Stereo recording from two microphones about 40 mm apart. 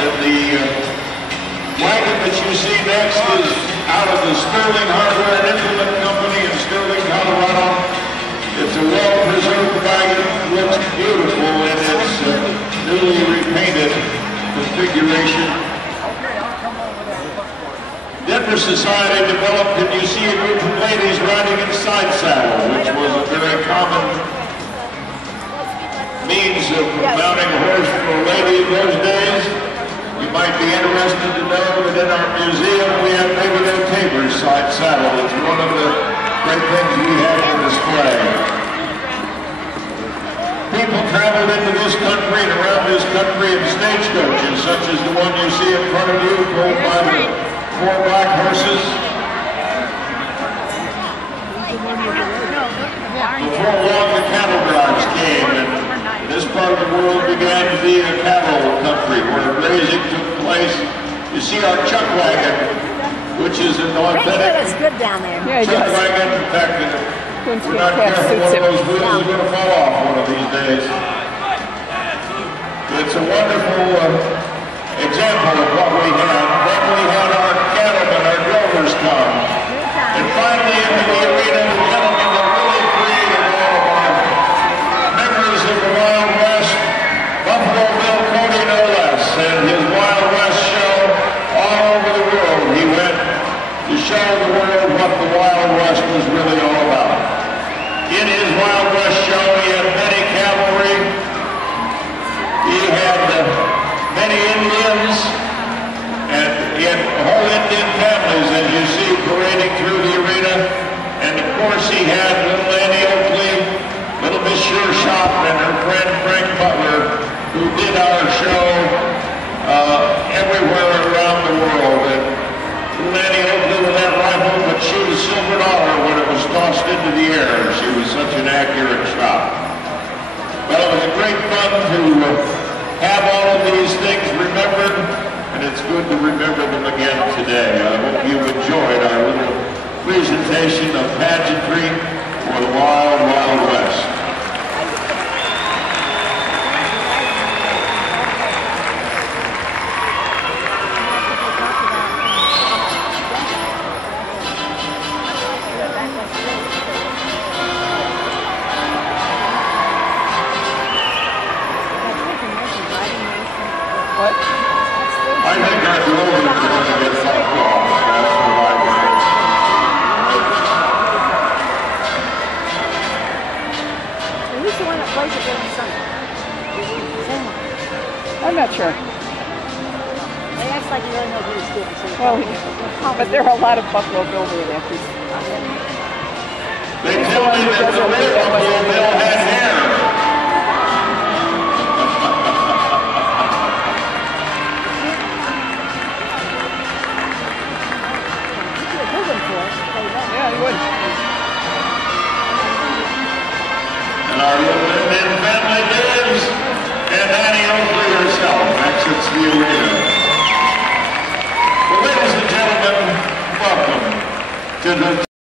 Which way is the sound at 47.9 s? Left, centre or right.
Right.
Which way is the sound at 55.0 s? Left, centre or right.
Right.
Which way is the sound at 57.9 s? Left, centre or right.
Right.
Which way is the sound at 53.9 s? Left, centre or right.
Right.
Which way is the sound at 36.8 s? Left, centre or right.
Left.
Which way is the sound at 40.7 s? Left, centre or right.
Right.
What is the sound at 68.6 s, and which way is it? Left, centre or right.
A man's voice, right.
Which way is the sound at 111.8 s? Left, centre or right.
Centre.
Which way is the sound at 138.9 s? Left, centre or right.
Right.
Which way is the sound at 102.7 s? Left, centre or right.
Centre.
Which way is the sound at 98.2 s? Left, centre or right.
Centre.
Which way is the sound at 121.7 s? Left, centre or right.
Centre.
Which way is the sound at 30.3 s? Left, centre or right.
Right.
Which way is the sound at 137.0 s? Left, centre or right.
Right.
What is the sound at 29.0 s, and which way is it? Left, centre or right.
A man's voice, right.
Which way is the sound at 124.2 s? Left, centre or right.
Centre.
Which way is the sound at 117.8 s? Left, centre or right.
Centre.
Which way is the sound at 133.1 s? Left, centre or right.
Centre.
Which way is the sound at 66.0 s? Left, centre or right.
Right.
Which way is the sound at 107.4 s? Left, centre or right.
Centre.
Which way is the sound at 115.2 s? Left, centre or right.
Right.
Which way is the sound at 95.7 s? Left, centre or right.
Right.